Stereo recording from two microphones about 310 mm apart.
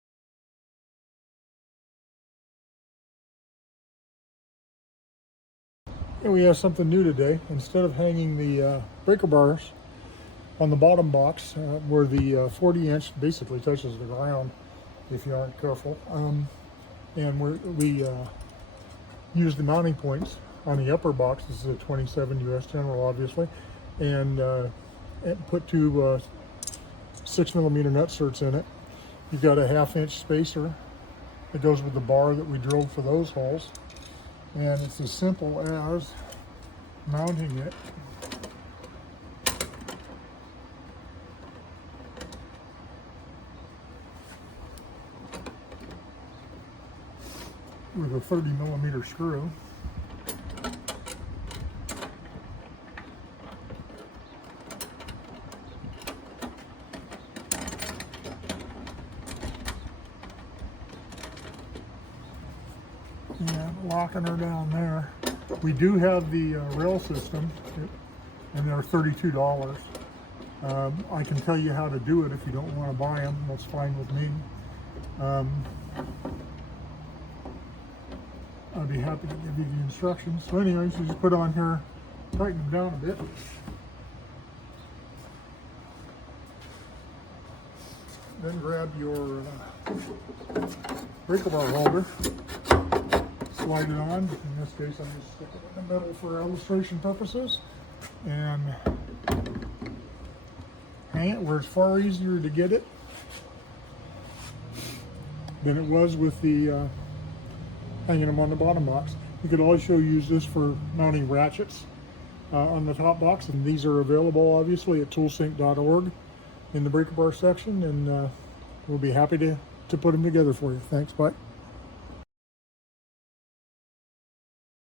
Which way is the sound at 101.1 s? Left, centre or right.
Centre.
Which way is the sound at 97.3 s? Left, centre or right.
Centre.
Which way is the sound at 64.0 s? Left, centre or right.
Centre.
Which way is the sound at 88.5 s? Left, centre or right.
Centre.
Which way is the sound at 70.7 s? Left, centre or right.
Centre.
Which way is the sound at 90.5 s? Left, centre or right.
Centre.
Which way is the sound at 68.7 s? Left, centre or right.
Centre.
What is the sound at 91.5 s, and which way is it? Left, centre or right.
Wood, centre.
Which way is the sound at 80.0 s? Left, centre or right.
Centre.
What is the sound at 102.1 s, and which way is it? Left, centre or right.
Speech, left.